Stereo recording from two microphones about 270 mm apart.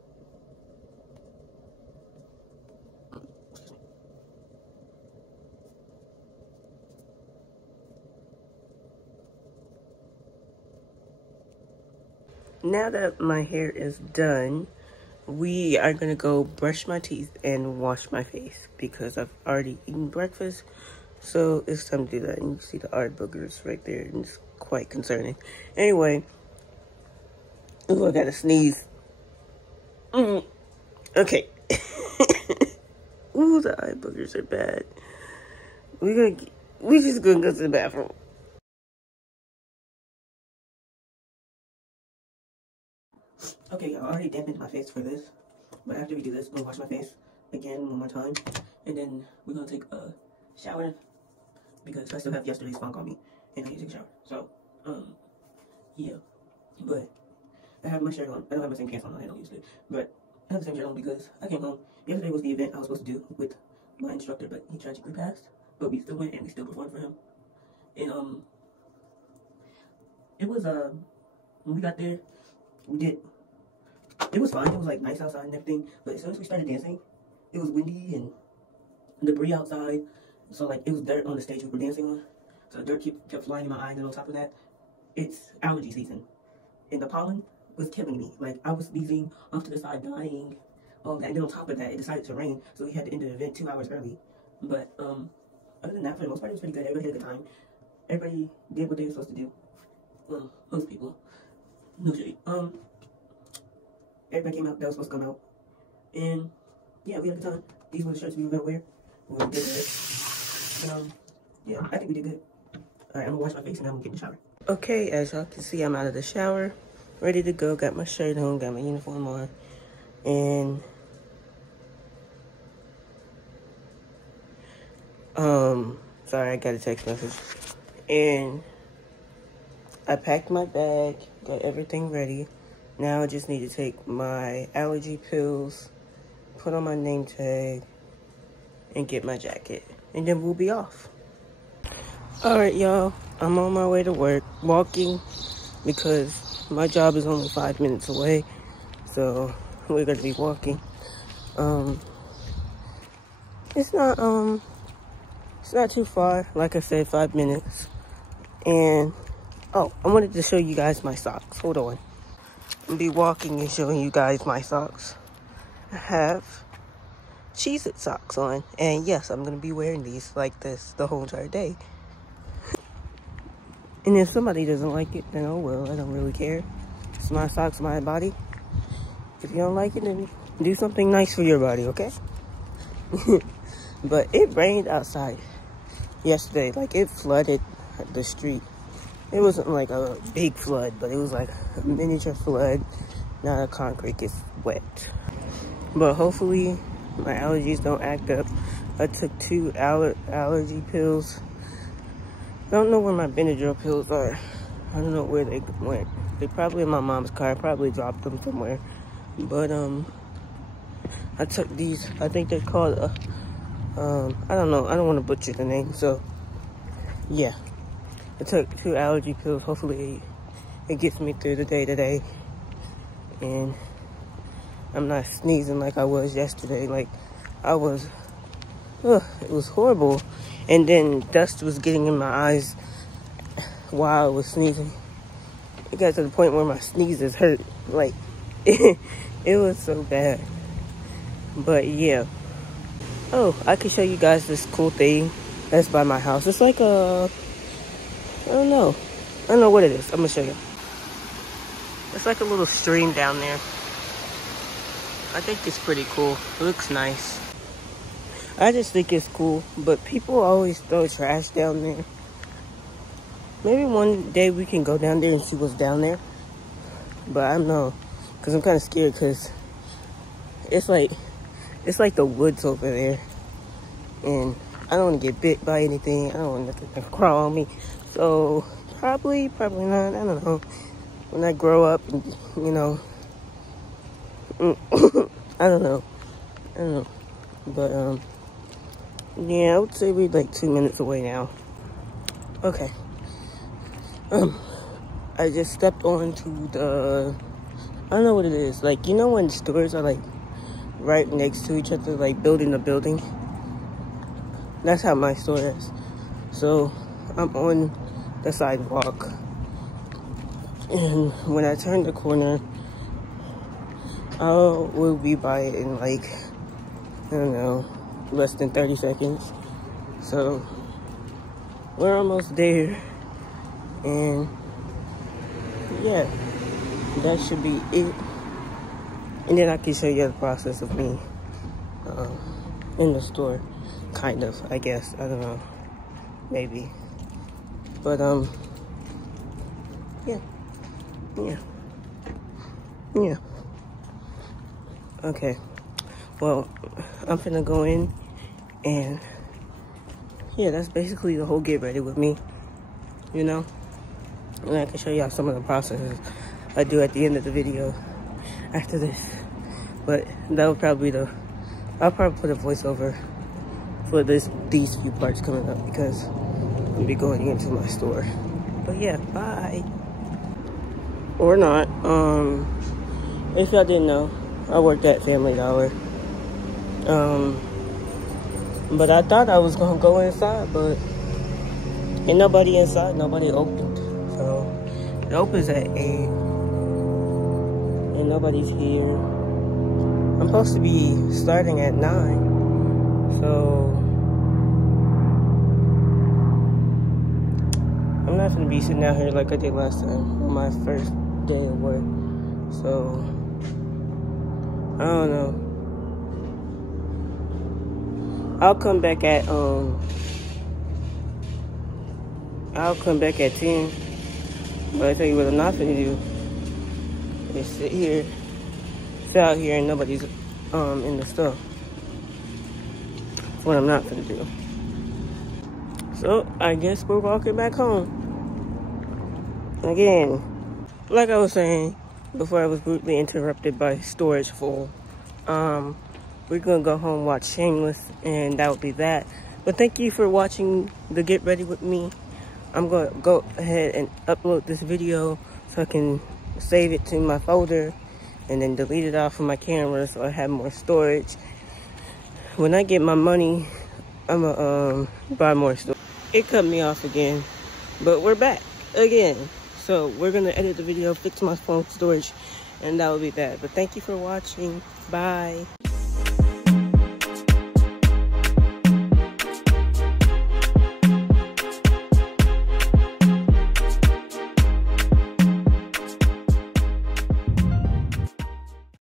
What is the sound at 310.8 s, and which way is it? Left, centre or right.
Speech, centre.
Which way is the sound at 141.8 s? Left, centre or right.
Centre.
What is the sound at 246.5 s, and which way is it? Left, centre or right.
Speech, left.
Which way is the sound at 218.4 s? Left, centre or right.
Centre.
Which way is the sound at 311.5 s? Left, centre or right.
Centre.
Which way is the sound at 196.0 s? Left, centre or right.
Centre.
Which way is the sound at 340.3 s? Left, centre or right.
Centre.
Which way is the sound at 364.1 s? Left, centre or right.
Centre.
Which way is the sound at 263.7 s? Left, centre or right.
Centre.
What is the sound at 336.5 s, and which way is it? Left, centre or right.
Speech, centre.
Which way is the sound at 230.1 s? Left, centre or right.
Centre.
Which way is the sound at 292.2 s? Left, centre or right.
Centre.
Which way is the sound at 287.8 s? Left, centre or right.
Centre.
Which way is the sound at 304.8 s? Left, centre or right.
Centre.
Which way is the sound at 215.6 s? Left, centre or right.
Centre.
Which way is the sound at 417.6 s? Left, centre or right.
Centre.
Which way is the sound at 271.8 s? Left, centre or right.
Centre.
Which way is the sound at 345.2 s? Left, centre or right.
Centre.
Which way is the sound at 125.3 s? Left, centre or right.
Centre.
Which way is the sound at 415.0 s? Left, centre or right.
Centre.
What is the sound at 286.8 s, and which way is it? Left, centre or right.
Speech, centre.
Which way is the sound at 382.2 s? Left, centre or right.
Centre.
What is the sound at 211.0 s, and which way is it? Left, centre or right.
Vehicle, centre.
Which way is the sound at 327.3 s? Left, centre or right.
Centre.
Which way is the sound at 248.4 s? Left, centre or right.
Left.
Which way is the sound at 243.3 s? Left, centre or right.
Centre.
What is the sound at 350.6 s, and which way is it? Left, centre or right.
Speech, centre.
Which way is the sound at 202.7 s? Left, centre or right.
Centre.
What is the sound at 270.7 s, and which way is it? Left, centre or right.
Speech, centre.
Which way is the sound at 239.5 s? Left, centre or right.
Centre.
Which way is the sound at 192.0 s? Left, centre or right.
Centre.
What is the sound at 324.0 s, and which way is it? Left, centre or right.
Speech, centre.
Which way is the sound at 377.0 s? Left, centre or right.
Centre.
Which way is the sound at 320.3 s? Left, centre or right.
Centre.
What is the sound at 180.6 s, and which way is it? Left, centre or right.
Speech, centre.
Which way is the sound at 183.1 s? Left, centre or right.
Centre.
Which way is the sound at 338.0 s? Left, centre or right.
Centre.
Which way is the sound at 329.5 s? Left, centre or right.
Centre.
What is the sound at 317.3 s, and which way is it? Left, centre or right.
Speech, centre.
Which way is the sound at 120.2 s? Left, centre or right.
Centre.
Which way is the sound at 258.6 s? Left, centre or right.
Centre.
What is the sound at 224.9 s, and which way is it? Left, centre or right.
Speech, centre.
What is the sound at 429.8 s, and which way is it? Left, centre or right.
Speech, centre.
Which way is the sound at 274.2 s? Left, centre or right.
Centre.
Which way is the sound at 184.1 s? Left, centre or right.
Centre.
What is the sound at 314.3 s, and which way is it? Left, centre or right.
Speech, left.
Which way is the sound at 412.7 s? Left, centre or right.
Centre.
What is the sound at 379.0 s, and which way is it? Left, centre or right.
Speech, left.